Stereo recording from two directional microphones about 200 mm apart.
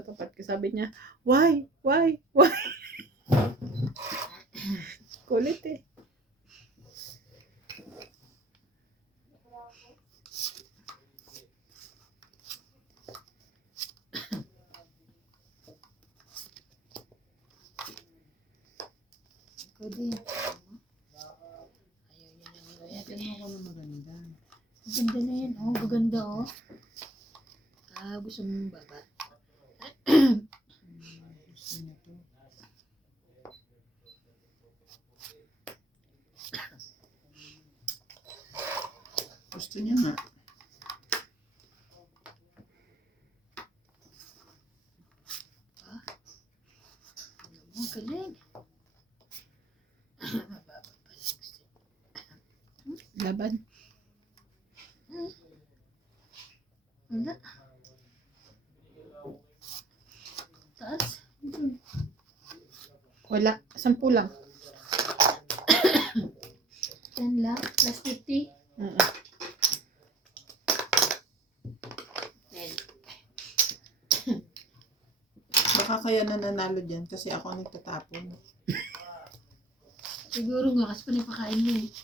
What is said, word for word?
tapat ko. Sabi niya, why? Why? Why? Kulit eh. Pwede. Ayaw niya nang gaya. Tignan ko na maganda. Maganda na yan. Oh, maganda oh. Ah, gusto mong baba. Gusto niya to. Gusto niya nga. Ah? Ano mo, galing. Mababa pa lang gusto. Laban. Hmm? Wala. Taas? Hmm. Wala. Sampu lang. ten lang. Plus fifty. Uh -uh. Baka kaya nananalo dyan kasi ako nagtatapon. Siguro nga kasi panipakain mo eh.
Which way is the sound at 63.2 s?
50° right (ahead or behind).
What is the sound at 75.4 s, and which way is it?
Cutlery, 30° left (ahead or behind).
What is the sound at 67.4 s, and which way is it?
Speech, centre (ahead or behind).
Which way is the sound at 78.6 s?
45° right (ahead or behind).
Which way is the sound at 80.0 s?
Centre (ahead or behind).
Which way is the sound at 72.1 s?
Centre (ahead or behind).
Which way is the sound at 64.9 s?
20° right (ahead or behind).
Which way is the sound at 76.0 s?
35° left (ahead or behind).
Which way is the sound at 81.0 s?
5° left (ahead or behind).